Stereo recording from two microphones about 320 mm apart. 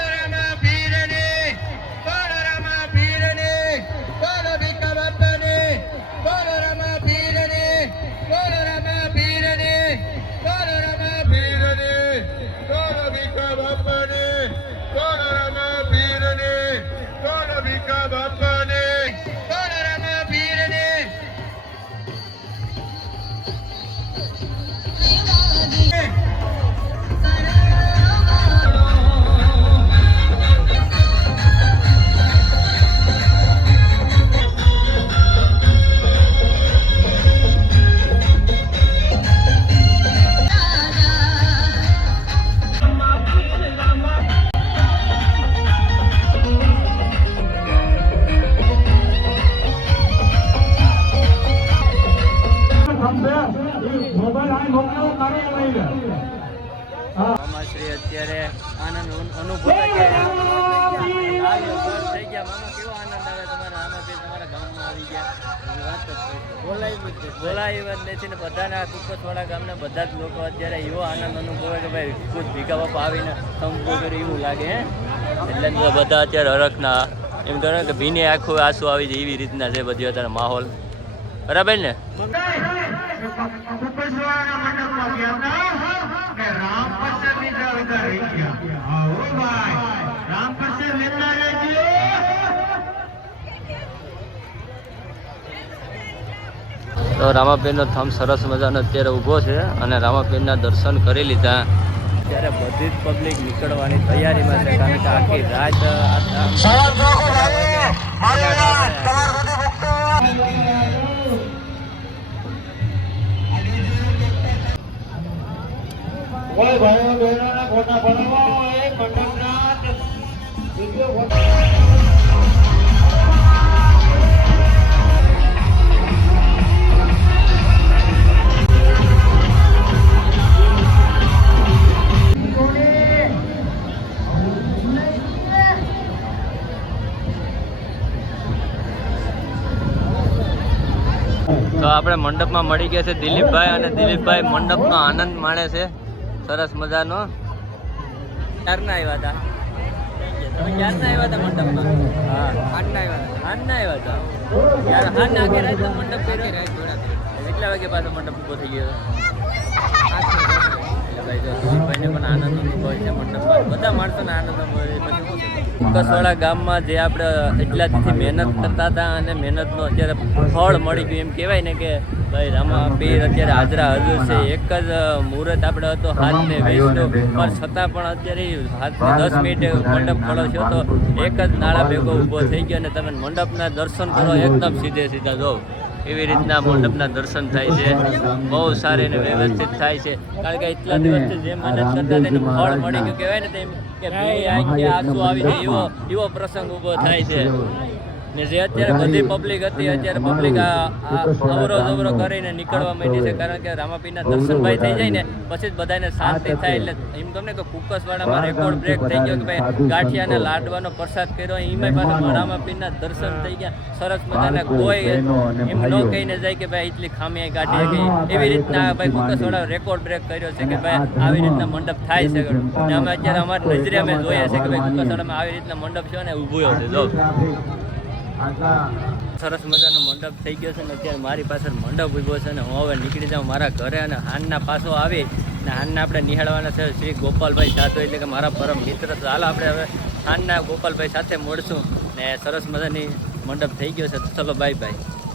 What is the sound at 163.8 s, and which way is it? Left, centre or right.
Speech, centre.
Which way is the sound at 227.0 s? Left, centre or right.
Centre.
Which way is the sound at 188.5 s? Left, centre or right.
Centre.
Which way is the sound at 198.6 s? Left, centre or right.
Centre.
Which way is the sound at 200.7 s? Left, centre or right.
Centre.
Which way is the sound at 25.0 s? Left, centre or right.
Centre.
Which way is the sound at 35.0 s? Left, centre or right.
Left.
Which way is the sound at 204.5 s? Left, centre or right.
Centre.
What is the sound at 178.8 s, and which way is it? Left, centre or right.
Speech, centre.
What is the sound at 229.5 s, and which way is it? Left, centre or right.
Speech, centre.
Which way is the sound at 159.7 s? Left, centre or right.
Left.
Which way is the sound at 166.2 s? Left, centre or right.
Centre.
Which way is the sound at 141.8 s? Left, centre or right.
Centre.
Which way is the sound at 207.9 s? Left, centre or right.
Centre.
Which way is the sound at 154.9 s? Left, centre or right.
Centre.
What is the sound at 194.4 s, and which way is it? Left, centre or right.
Speech, centre.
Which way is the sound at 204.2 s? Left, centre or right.
Centre.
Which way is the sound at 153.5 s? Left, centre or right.
Centre.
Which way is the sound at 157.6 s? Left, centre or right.
Centre.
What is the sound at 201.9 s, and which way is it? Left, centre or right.
Speech, centre.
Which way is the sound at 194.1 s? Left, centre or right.
Right.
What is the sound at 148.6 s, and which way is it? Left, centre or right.
Speech, centre.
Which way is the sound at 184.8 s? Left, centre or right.
Right.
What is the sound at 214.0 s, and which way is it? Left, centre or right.
Speech, centre.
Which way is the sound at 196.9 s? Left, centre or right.
Right.